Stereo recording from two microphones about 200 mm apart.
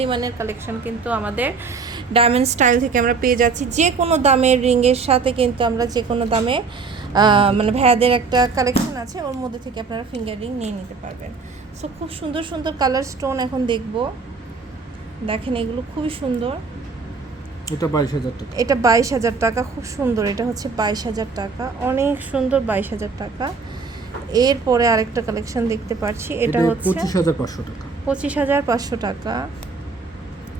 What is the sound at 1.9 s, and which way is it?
A woman's voice, 30° right (ahead or behind).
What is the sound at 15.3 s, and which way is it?
A woman's voice, 25° right (ahead or behind).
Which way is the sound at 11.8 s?
25° right (ahead or behind).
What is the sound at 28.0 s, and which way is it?
A woman's voice, 5° right (ahead or behind).